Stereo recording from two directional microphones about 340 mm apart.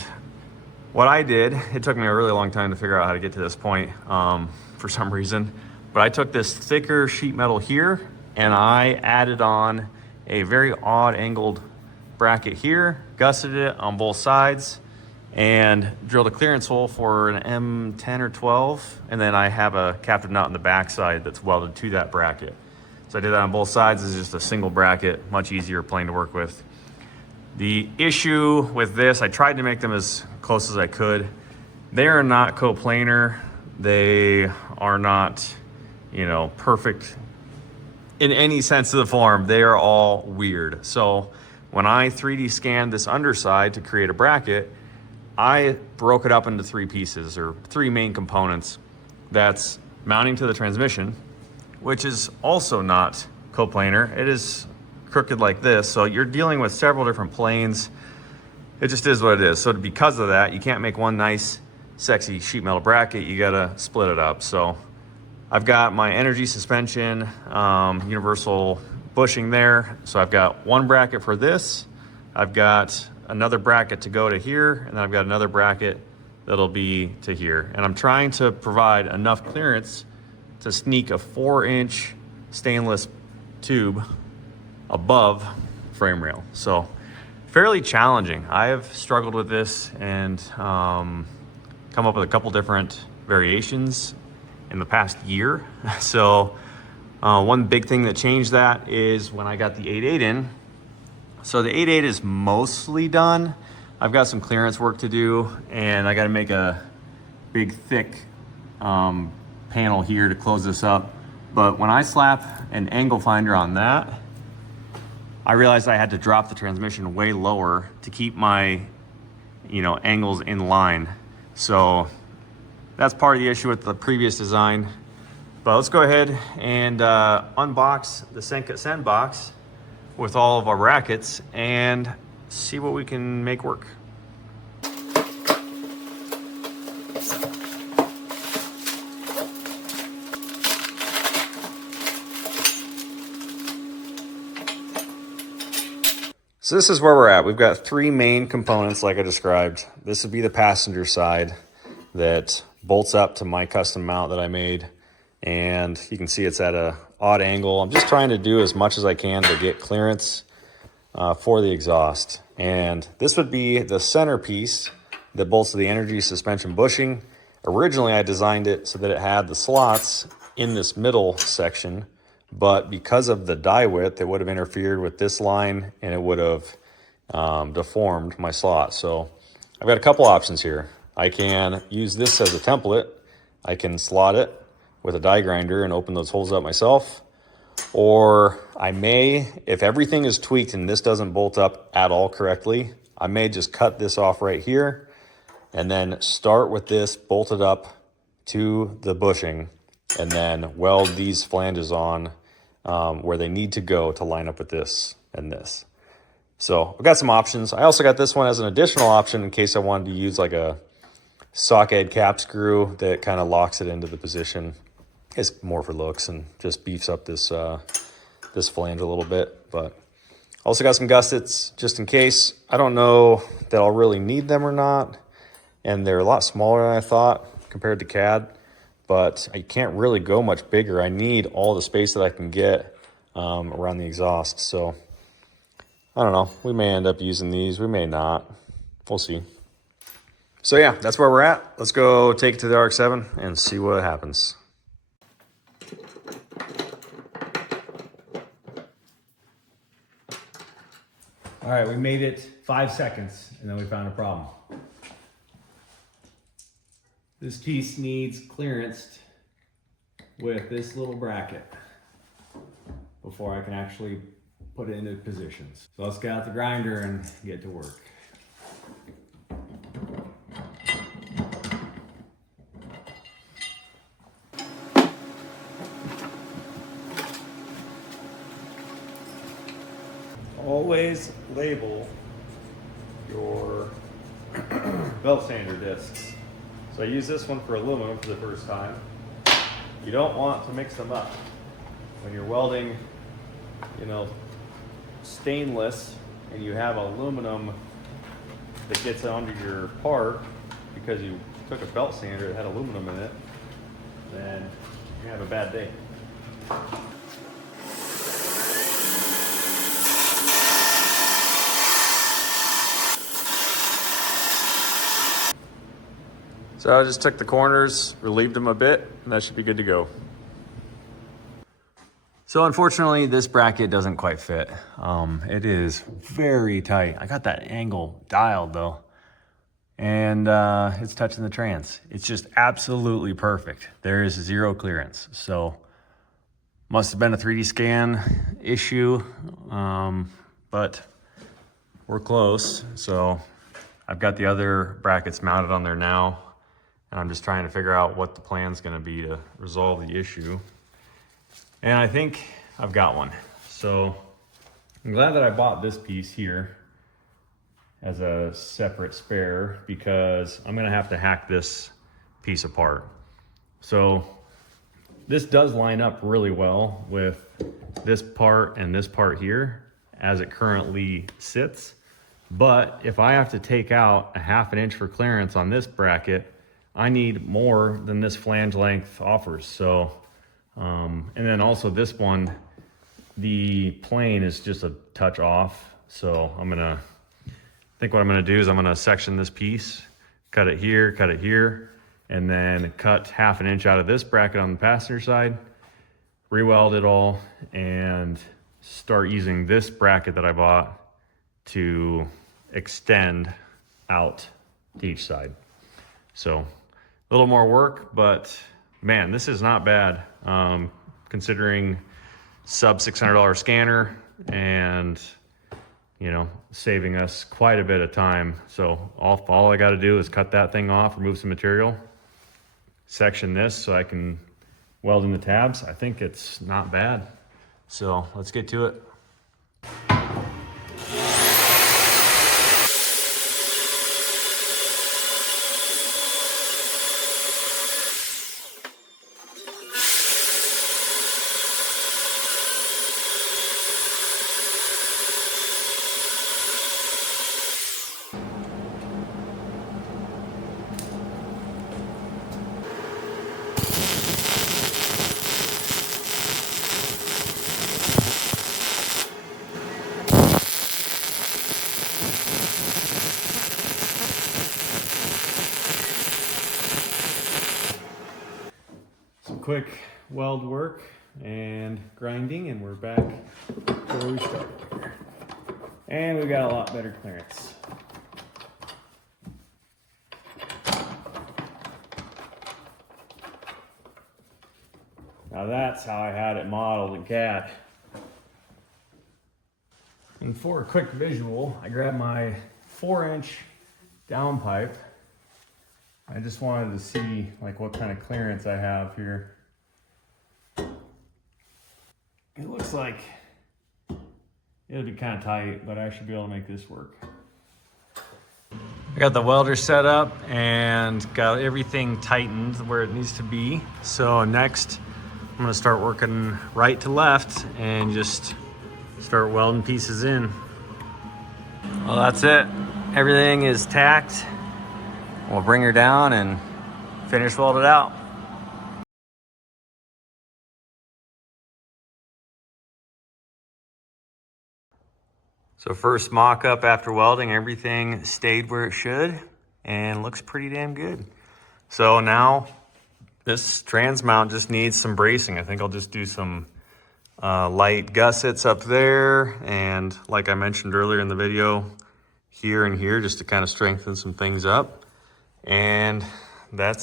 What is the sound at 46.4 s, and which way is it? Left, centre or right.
A man's voice, centre.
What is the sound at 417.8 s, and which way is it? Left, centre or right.
Speech, right.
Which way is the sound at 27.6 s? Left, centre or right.
Centre.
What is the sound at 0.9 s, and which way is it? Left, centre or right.
Speech, centre.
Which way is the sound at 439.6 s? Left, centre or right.
Centre.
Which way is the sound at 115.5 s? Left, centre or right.
Right.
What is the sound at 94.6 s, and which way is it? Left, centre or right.
Speech, centre.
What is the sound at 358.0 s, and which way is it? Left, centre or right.
Speech, right.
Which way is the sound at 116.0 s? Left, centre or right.
Centre.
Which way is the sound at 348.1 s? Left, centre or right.
Centre.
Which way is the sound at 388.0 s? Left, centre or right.
Right.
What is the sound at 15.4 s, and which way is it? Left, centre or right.
Speech, centre.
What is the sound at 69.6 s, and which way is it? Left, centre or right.
Speech, centre.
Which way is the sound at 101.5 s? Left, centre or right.
Centre.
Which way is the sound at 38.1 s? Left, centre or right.
Centre.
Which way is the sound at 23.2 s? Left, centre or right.
Centre.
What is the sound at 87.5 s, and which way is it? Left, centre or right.
Speech, centre.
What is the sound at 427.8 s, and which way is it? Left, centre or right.
Speech, centre.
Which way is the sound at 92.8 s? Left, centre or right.
Centre.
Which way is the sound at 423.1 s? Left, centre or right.
Right.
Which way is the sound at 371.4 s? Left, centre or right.
Right.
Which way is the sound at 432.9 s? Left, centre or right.
Centre.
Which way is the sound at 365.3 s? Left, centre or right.
Right.